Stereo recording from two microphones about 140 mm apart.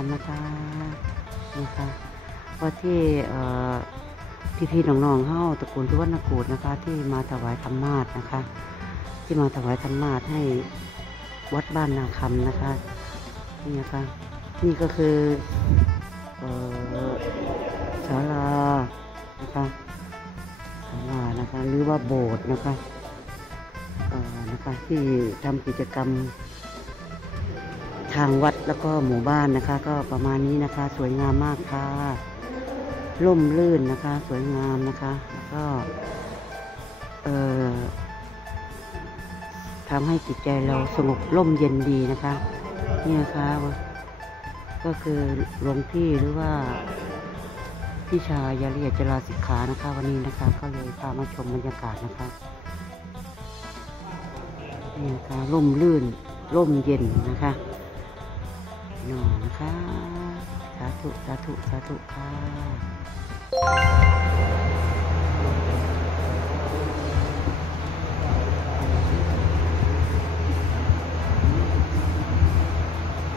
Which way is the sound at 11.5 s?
15° left (ahead or behind).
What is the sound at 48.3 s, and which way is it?
Speech, centre (ahead or behind).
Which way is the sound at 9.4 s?
15° left (ahead or behind).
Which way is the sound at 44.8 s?
Centre (ahead or behind).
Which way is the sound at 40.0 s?
10° left (ahead or behind).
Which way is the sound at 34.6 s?
20° left (ahead or behind).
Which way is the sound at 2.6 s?
5° left (ahead or behind).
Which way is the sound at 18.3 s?
15° left (ahead or behind).